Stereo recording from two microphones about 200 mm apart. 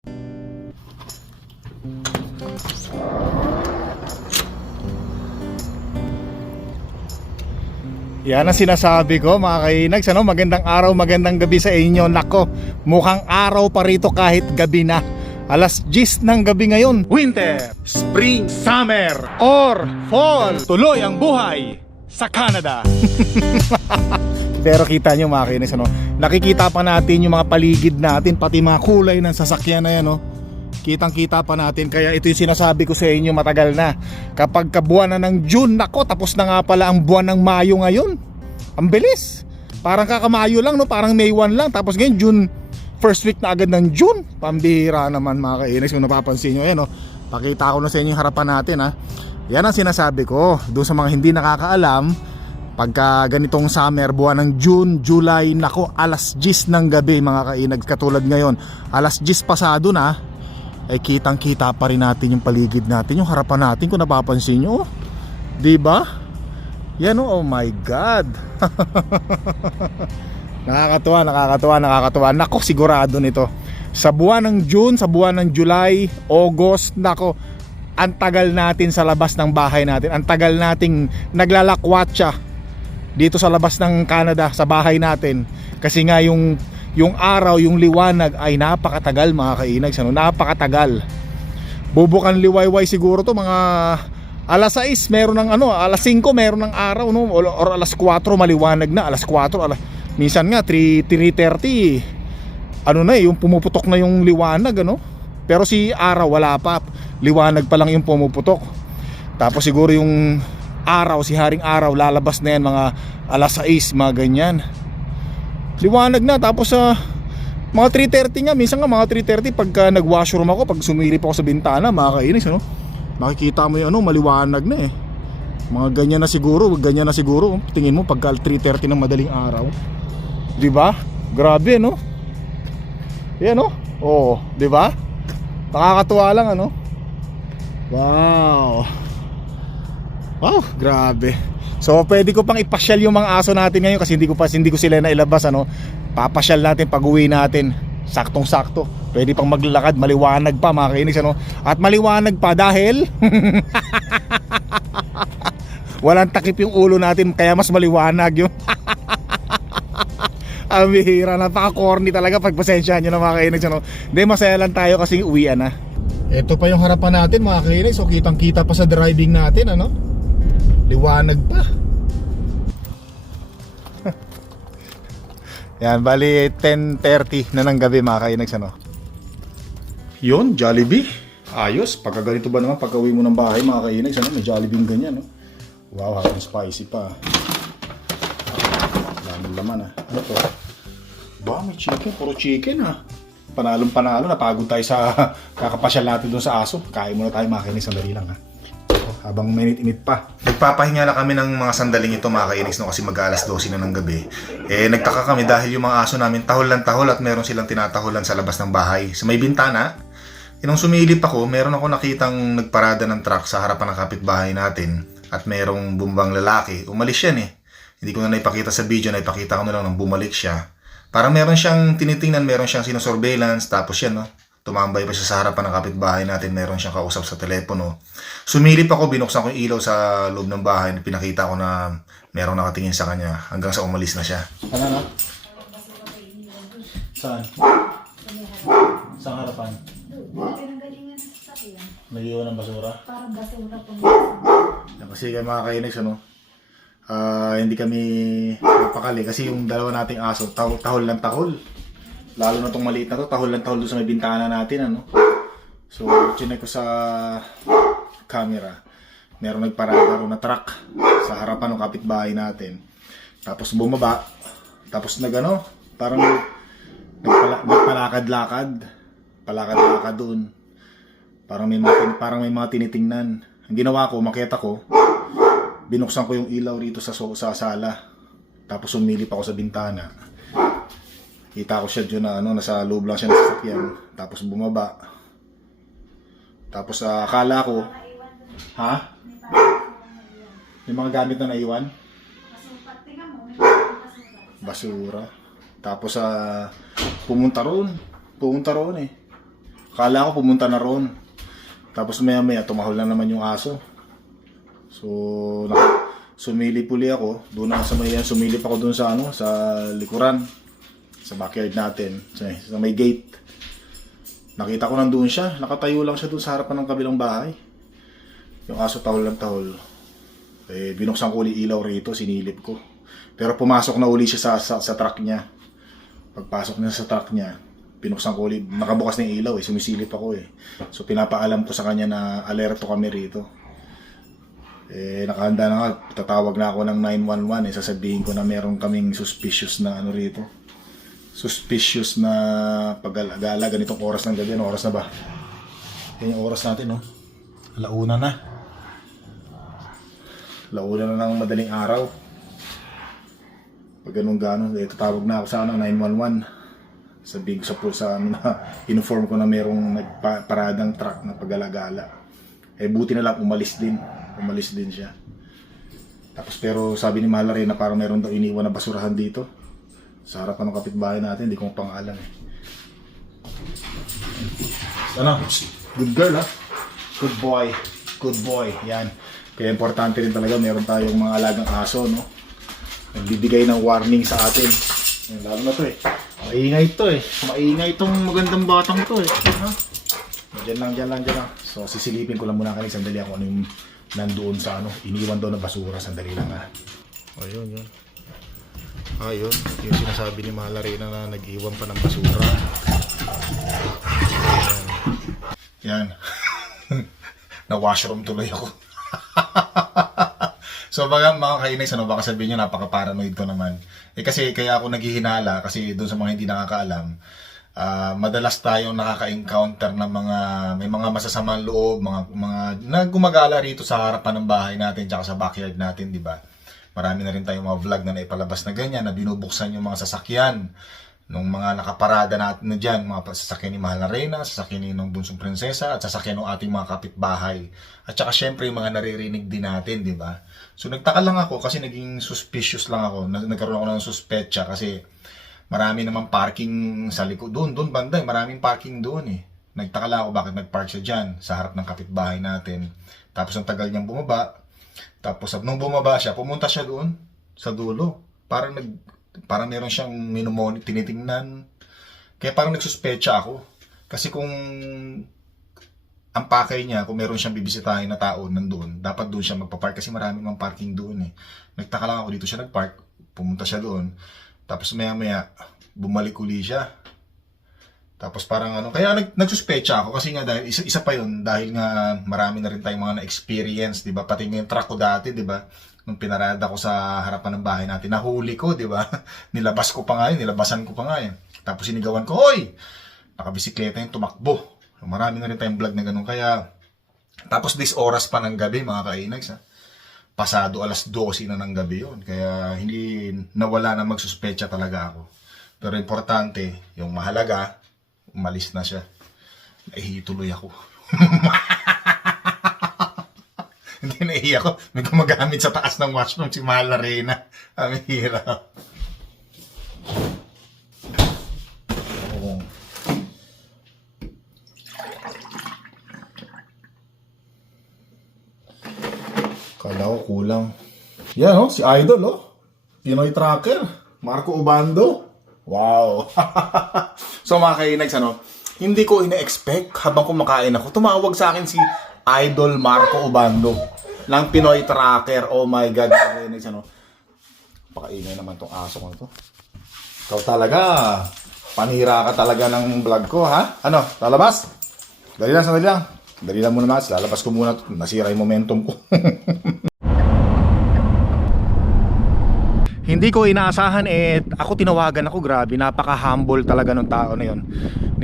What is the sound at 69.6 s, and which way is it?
Speech, 60° left (ahead or behind).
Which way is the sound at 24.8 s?
10° left (ahead or behind).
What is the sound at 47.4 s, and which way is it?
Speech, 25° left (ahead or behind).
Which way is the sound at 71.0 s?
30° left (ahead or behind).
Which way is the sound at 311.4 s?
Centre (ahead or behind).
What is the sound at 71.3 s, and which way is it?
A man's voice, 15° left (ahead or behind).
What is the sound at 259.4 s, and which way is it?
Speech, 5° left (ahead or behind).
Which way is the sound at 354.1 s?
15° left (ahead or behind).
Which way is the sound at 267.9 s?
5° left (ahead or behind).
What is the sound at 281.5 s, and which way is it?
Speech, 5° left (ahead or behind).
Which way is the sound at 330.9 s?
5° left (ahead or behind).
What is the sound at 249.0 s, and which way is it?
Speech, 5° left (ahead or behind).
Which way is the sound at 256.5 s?
5° left (ahead or behind).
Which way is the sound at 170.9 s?
25° left (ahead or behind).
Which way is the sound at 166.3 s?
25° left (ahead or behind).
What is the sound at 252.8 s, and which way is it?
Speech, centre (ahead or behind).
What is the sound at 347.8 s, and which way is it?
Speech, 10° right (ahead or behind).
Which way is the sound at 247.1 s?
5° left (ahead or behind).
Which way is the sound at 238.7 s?
35° left (ahead or behind).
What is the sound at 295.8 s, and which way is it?
Speech, centre (ahead or behind).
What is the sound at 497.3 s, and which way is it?
Speech, centre (ahead or behind).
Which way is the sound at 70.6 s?
50° left (ahead or behind).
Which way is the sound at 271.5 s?
Centre (ahead or behind).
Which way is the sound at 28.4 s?
35° left (ahead or behind).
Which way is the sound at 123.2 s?
25° left (ahead or behind).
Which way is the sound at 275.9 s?
10° left (ahead or behind).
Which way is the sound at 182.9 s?
20° left (ahead or behind).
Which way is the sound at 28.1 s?
15° left (ahead or behind).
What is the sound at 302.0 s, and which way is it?
Speech, centre (ahead or behind).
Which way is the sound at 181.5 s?
Centre (ahead or behind).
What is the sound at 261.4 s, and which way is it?
Speech, 5° left (ahead or behind).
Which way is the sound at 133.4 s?
Centre (ahead or behind).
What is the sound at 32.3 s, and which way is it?
Speech, 30° left (ahead or behind).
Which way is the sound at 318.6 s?
5° left (ahead or behind).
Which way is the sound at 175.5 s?
Centre (ahead or behind).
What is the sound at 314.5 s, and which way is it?
Speech, centre (ahead or behind).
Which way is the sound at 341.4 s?
Centre (ahead or behind).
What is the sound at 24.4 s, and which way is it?
Music, 20° left (ahead or behind).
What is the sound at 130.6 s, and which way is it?
Speech, 5° left (ahead or behind).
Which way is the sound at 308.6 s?
5° left (ahead or behind).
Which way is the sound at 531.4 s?
15° right (ahead or behind).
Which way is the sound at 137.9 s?
50° left (ahead or behind).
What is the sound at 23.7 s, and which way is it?
Speech, centre (ahead or behind).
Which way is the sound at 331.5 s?
5° left (ahead or behind).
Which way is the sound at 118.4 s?
Centre (ahead or behind).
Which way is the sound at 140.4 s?
50° left (ahead or behind).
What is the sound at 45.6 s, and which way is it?
Speech, 55° left (ahead or behind).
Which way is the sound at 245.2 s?
10° left (ahead or behind).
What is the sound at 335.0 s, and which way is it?
Speech, 5° left (ahead or behind).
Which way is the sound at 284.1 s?
5° left (ahead or behind).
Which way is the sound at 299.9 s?
Centre (ahead or behind).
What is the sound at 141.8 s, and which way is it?
Speech, 15° left (ahead or behind).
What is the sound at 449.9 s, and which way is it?
Speech, centre (ahead or behind).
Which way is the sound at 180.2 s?
10° left (ahead or behind).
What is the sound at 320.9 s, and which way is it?
Speech, 5° left (ahead or behind).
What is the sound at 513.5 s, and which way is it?
Speech, centre (ahead or behind).